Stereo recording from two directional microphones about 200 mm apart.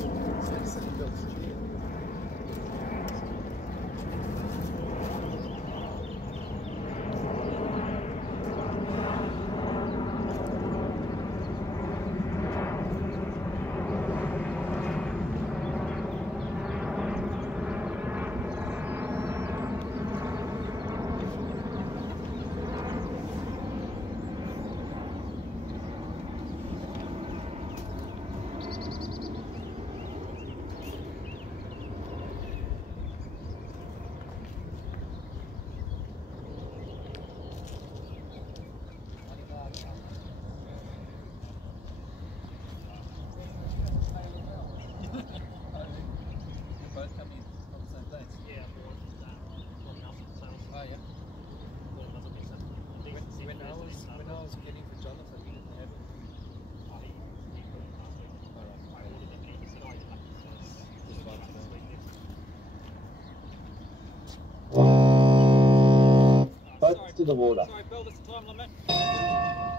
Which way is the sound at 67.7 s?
35° left (ahead or behind).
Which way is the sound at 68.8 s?
25° right (ahead or behind).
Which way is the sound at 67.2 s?
25° right (ahead or behind).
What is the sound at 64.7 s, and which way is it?
Music, 25° right (ahead or behind).